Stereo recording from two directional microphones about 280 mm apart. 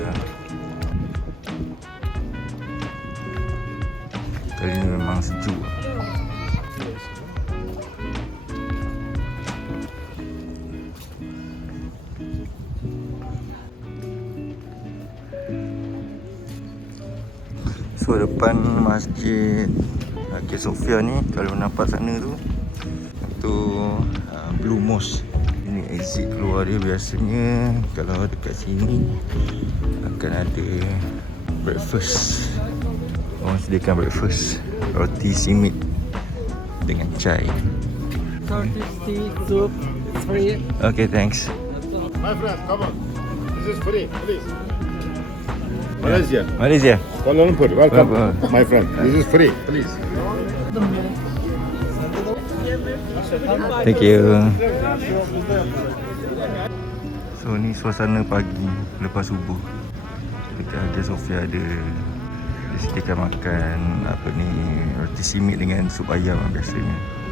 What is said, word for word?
Kali ini memang sejuk. So depan masjid Hagia Sophia ni, kalau nampak sana tu, tu uh, Blue Mosque. Ini exit keluar dia. Biasanya kalau dekat sini akan ada breakfast. Orang sediakan breakfast, roti simit dengan chai. Tea, soup, it's free. Okay, thanks. My friend, come on. This is free, please. Malaysia. Malaysia. Kuala Lumpur, welcome, welcome, my friend. This is free, please. Thank you. So ni suasana pagi lepas subuh. Dekat Hagia Sophia ada disediakan makan apa ni, roti simit dengan sup ayam biasanya.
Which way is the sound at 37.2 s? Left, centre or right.
Centre.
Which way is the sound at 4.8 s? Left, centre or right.
Centre.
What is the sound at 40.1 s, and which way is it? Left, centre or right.
Speech, centre.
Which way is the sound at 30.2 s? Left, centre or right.
Centre.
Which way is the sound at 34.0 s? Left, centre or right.
Centre.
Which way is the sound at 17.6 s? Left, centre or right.
Centre.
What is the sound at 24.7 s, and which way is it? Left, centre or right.
Speech, left.